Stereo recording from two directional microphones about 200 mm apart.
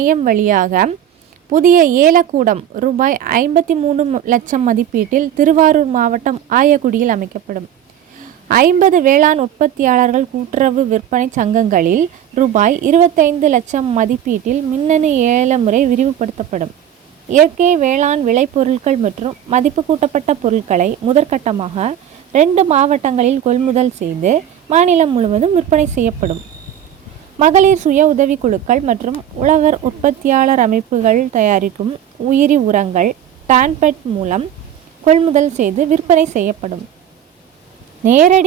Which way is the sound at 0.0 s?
45° right (ahead or behind).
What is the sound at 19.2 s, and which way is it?
Speech, 35° right (ahead or behind).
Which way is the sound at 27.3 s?
40° right (ahead or behind).